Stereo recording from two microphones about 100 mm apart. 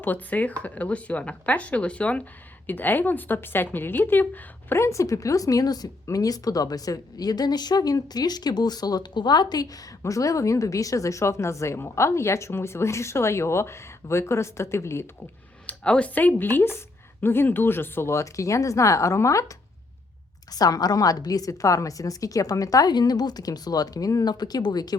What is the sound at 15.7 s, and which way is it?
A woman's voice, 10° left (ahead or behind).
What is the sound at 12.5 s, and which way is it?
Speech, 25° left (ahead or behind).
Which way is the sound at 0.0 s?
15° left (ahead or behind).